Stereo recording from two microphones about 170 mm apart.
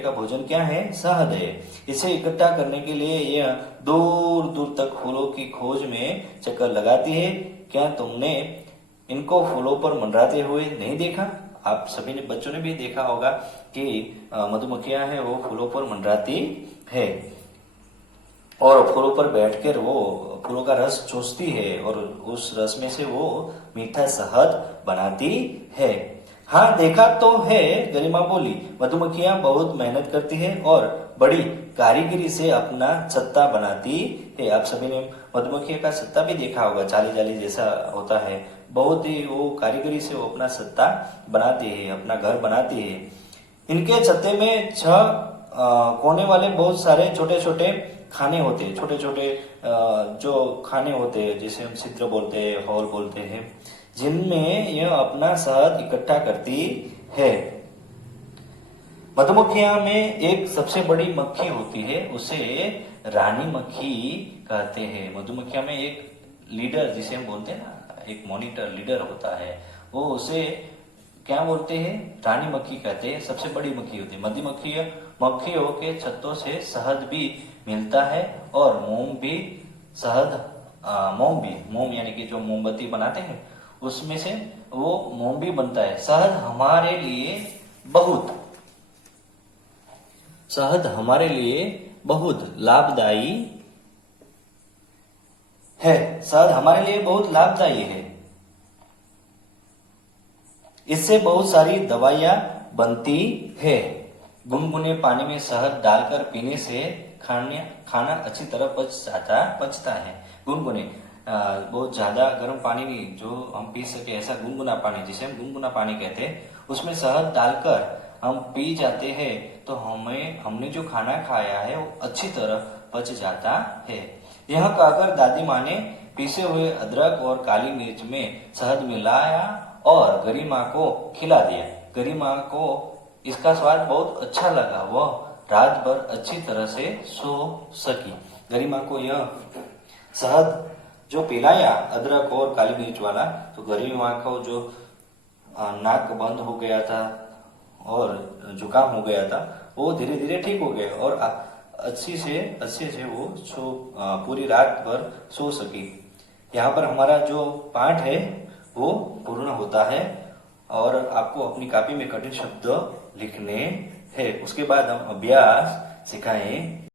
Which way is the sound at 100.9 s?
30° right (ahead or behind).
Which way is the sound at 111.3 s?
30° right (ahead or behind).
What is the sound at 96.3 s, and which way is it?
Speech, 30° right (ahead or behind).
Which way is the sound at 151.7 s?
30° right (ahead or behind).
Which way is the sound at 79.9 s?
30° right (ahead or behind).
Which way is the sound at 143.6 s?
30° right (ahead or behind).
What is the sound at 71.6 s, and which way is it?
Speech, 30° right (ahead or behind).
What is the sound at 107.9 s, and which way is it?
Speech, 30° right (ahead or behind).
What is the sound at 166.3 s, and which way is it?
Speech, 10° left (ahead or behind).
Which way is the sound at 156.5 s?
30° right (ahead or behind).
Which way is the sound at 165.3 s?
30° right (ahead or behind).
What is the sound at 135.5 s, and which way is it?
A man's voice, 30° right (ahead or behind).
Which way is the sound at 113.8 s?
30° right (ahead or behind).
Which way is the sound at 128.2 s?
30° right (ahead or behind).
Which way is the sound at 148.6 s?
30° right (ahead or behind).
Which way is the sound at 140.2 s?
30° right (ahead or behind).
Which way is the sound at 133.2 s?
30° right (ahead or behind).